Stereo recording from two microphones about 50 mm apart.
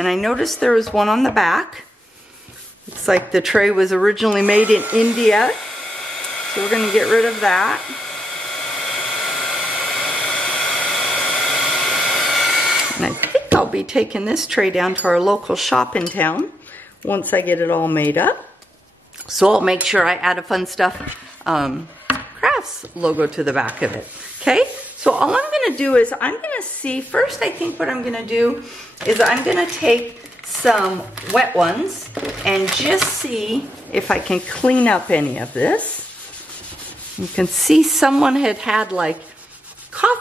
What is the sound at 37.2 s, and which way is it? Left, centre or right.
Rub, centre.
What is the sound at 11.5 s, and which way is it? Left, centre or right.
Hair dryer, centre.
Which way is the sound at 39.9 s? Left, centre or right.
Right.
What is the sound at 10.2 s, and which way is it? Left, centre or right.
Hair dryer, left.